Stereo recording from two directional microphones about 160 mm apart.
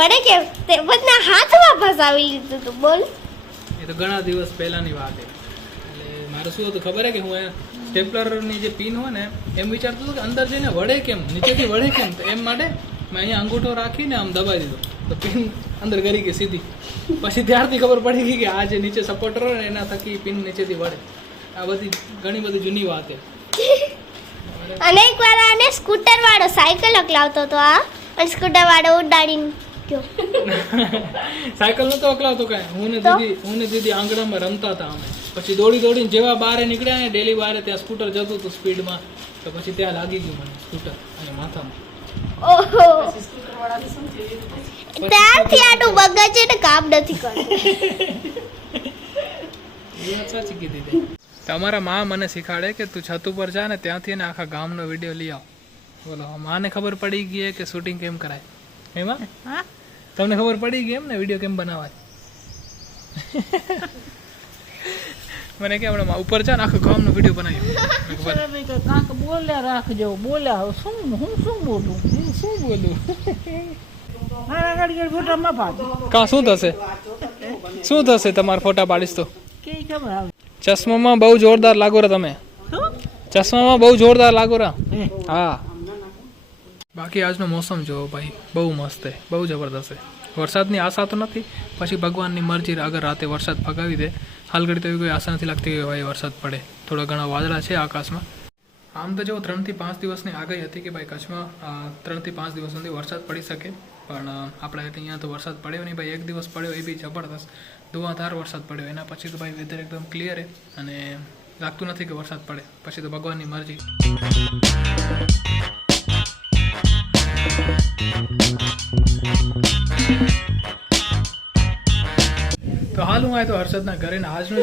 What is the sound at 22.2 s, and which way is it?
A man's voice, 30° right (ahead or behind).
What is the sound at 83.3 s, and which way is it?
A man's voice, centre (ahead or behind).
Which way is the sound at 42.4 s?
10° left (ahead or behind).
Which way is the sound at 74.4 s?
15° right (ahead or behind).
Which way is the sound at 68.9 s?
25° right (ahead or behind).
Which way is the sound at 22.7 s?
50° right (ahead or behind).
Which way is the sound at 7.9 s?
15° right (ahead or behind).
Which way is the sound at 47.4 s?
30° right (ahead or behind).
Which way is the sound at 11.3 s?
15° left (ahead or behind).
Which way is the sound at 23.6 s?
Centre (ahead or behind).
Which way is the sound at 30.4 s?
15° right (ahead or behind).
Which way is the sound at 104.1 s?
10° right (ahead or behind).